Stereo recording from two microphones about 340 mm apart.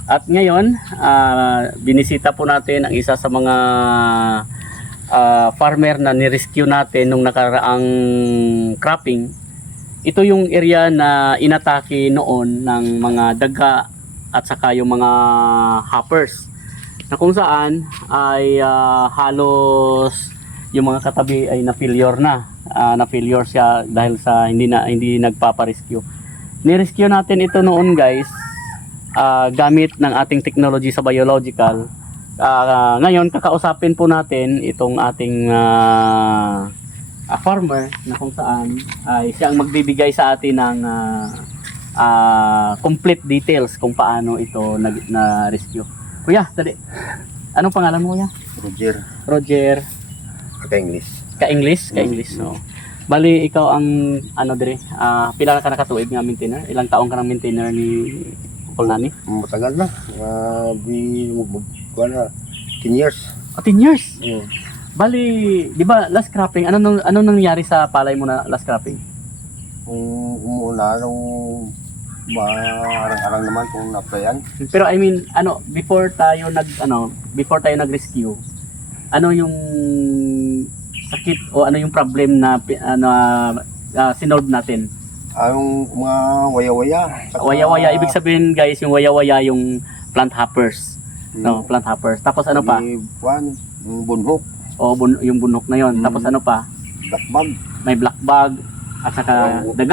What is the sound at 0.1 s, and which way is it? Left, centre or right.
Speech, centre.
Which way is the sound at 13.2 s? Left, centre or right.
Centre.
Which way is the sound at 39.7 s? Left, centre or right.
Centre.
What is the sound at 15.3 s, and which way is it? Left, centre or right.
Speech, right.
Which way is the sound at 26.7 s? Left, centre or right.
Centre.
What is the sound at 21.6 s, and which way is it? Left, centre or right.
Speech, centre.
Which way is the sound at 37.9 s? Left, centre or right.
Right.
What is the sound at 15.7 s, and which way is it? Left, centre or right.
Speech, centre.